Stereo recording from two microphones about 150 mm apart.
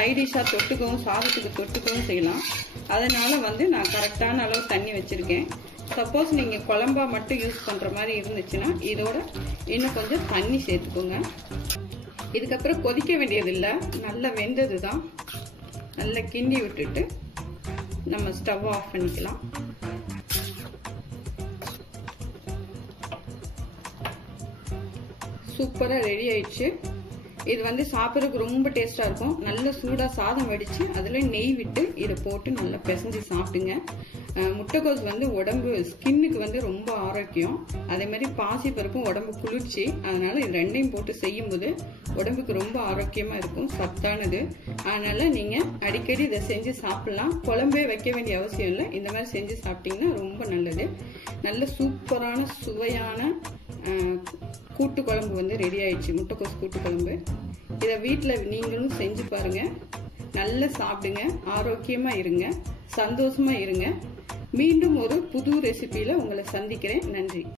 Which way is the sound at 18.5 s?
70° left (ahead or behind).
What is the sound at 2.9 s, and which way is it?
Dishes, 70° left (ahead or behind).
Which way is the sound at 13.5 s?
65° left (ahead or behind).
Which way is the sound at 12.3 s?
80° left.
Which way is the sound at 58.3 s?
65° left (ahead or behind).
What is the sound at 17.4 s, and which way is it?
Music, centre (ahead or behind).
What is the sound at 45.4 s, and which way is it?
A woman's voice, 60° left (ahead or behind).